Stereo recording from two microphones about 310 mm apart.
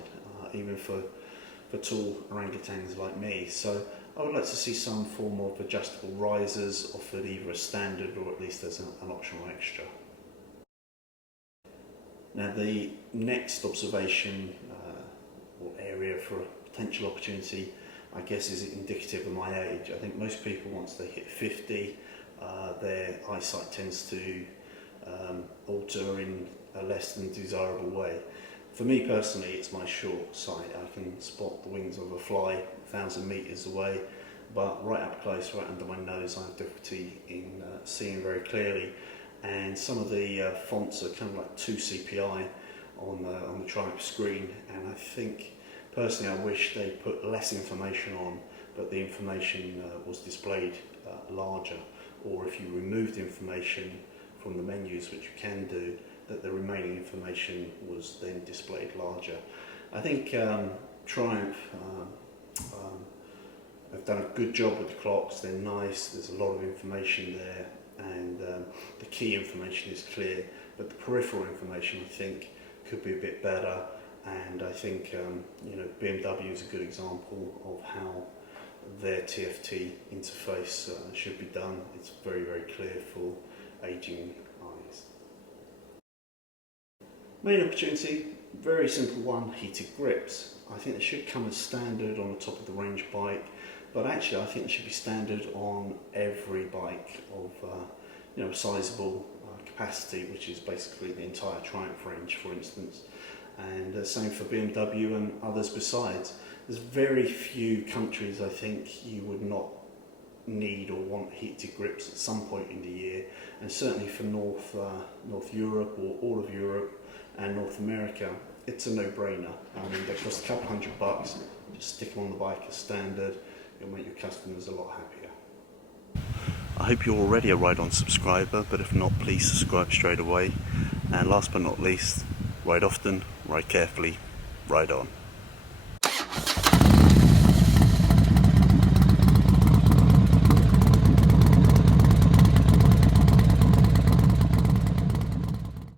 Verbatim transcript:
uh, even for, for tall orangutans like me. So I would like to see some form of adjustable risers offered either as standard or at least as an, an optional extra. Now the next observation uh, or area for a potential opportunity, I guess, is indicative of my age. I think most people, once they hit fifty, uh, their eyesight tends to um, alter in a less than desirable way. For me personally, it's my short sight. I can spot the wings of a fly a thousand metres away, but right up close, right under my nose, I have difficulty in uh, seeing very clearly. And some of the uh, fonts are kind of like two C P I on the, on the Triumph screen, and I think personally I wish they put less information on, but the information uh, was displayed uh, larger, or if you removed information from the menus, which you can do, that the remaining information was then displayed larger. I think um, Triumph um, um, have done a good job with the clocks. They're nice, there's a lot of information there, and um, the key information is clear, but the peripheral information, I think, could be a bit better. And I think um, you know, B M W is a good example of how their T F T interface uh, should be done. It's very, very clear for aging eyes. Main opportunity, very simple one, heated grips. I think they should come as standard on the top of the range bike, but actually I think they should be standard on every bike of uh, you know, sizable uh, capacity, which is basically the entire Triumph range, for instance. And uh, same for B M W and others besides. There's very few countries I think you would not need or want heated grips at some point in the year, and certainly for North, uh, North Europe or all of Europe and North America, it's a no-brainer. I mean, they cost a couple hundred bucks, just stick them on the bike as standard, it'll make your customers a lot happier. I hope you're already a Ride On subscriber, but if not, please subscribe straight away. And last but not least, ride often, ride carefully, ride on.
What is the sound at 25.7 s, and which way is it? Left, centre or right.
Speech, right.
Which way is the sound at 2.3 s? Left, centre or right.
Centre.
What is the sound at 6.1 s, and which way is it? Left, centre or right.
Speech, centre.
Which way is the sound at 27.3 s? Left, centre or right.
Centre.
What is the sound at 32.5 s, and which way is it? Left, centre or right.
Speech, centre.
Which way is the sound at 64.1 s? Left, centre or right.
Centre.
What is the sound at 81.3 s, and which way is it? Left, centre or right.
Speech, centre.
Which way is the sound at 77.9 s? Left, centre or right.
Centre.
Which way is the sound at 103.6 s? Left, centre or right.
Centre.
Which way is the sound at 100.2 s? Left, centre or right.
Centre.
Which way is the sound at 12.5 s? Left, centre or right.
Centre.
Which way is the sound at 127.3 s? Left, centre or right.
Centre.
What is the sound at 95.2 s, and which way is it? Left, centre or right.
Speech, centre.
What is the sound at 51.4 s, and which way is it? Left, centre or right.
Speech, right.